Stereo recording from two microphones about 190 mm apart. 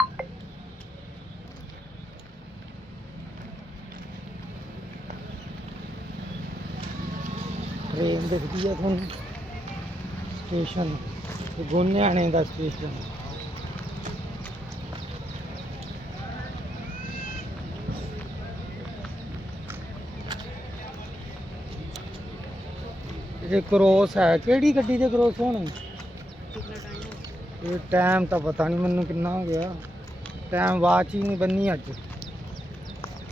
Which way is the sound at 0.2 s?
5° right (ahead or behind).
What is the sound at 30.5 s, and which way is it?
Speech, 10° right (ahead or behind).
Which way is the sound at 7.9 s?
25° right (ahead or behind).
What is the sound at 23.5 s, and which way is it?
Speech, 5° right (ahead or behind).